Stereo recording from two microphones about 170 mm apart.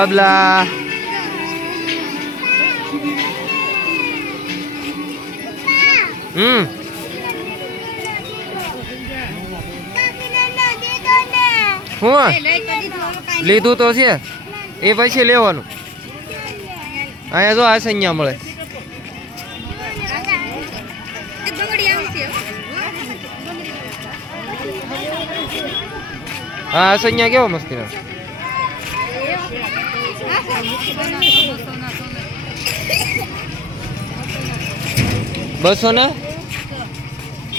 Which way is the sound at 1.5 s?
50° right (ahead or behind).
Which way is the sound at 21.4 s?
65° right (ahead or behind).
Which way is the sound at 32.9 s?
55° right (ahead or behind).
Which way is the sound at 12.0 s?
25° right (ahead or behind).